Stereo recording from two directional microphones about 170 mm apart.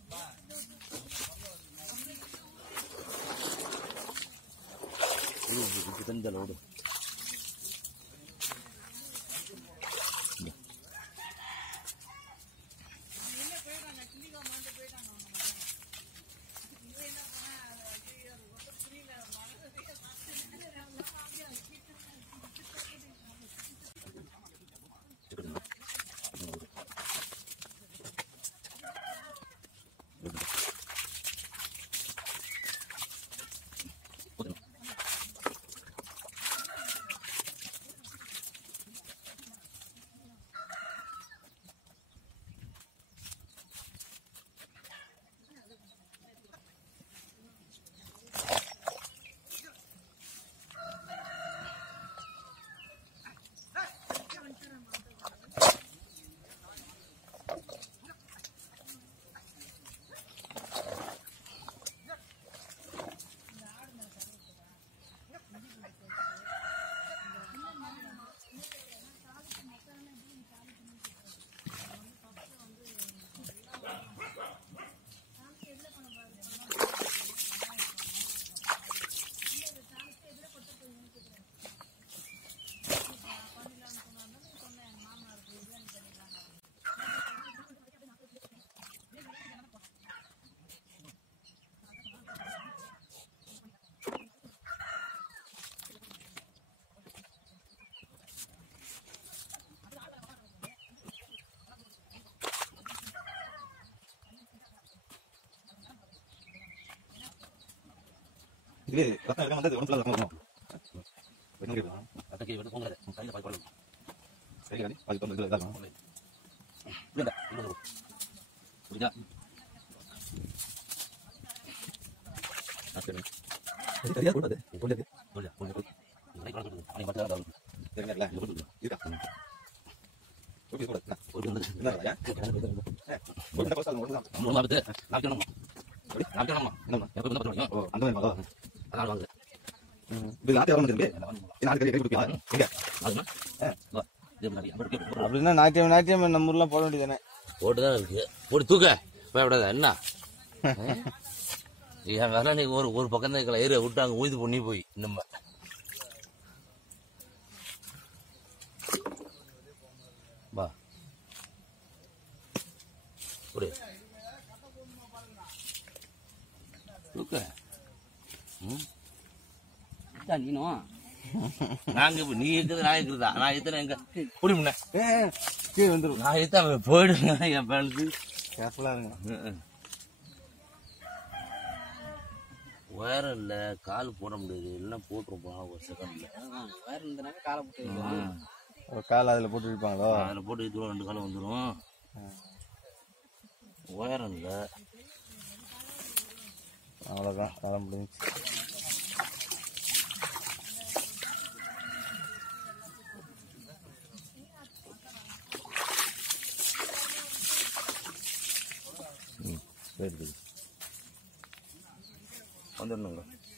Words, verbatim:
Kita dah load. Ini kata orang ada orang selalu ngomong. Benar ke? Kata ke betul enggak ada. Kayaknya pakai palu. Kayak gini, pakai palu dalam. Udah enggak? Udah. Udah. Akhirnya. Jadi tadi aku udah deh. Boleh deh. Boleh. Boleh. Ini kalau dulu. Ini baca dalam. Jangan lah. Dulu dulu. Iya. Oke, boleh. Nah, boleh benar ya. Eh, boleh kita pasal nomor satu. Nomor berapa? Lagi nomor. Boleh? Lagi nomor. Nomor. Ya benar betul ya. Oh, anda memang. Ada orang. Hmm. Bila ada orang macam ni. Ini ada kali kali berapa? Okey. Ada. Eh, bah. Dia benar dia. Apalagi night time night time நம்ம ஊர்ல போட வேண்டியதானே. போடுதான் இருக்கு. போடு தூக்க. பயப்படாத என்ன? ஏன் வேணா நீ ஒரு ஒரு பக்கம் தான் இருக்கல. ஏற விட்டாங்க ஊதி பண்ணி போய் நம்ம. பா. போடு. தூக்க. ம். தான் நீனோ. நாங்க இப்ப நீ இருக்குது நான் இருக்குதா நான் இத்தனை எங்க புடி முன்ன கீழே வந்துடும் நான் இத்தனை போயிடுங்க என் பேனுக்கு கேர்ஃபுல்லா இருங்க ஒயர் இல்ல கால் போட முடியாது எல்லாம் போட்டுருப்போம் ஒரு செகண்ட்ல ஒயர் இருந்தாங்க காலை போட்டு கால் அதுல போட்டு வைப்பாங்களோ அதுல போட்டு வைக்கிறோம் ரெண்டு காலம் வந்துடும் ஒயர் இல்ல அவ்வளவுதான் கால முடிஞ்சு வந்துடணுங்க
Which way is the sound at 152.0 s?
25° right (ahead or behind).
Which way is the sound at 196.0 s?
Centre (ahead or behind).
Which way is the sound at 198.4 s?
Centre (ahead or behind).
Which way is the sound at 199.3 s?
Centre (ahead or behind).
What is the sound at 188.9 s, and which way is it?
A man's voice, 45° left (ahead or behind).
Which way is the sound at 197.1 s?
40° left (ahead or behind).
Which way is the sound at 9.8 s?
35° left (ahead or behind).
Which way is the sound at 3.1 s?
25° left (ahead or behind).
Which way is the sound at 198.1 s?
15° right (ahead or behind).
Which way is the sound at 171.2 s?
50° left (ahead or behind).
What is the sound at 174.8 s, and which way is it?
A man's voice, 50° left (ahead or behind).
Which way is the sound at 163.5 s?
15° right (ahead or behind).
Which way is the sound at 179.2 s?
Centre (ahead or behind).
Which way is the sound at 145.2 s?
40° left (ahead or behind).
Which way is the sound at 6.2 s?
30° left (ahead or behind).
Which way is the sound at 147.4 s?
25° right (ahead or behind).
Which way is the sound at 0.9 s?
Centre (ahead or behind).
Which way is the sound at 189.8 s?
45° left (ahead or behind).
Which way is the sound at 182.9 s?
10° right (ahead or behind).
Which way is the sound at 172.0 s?
Centre (ahead or behind).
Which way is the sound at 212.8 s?
15° left (ahead or behind).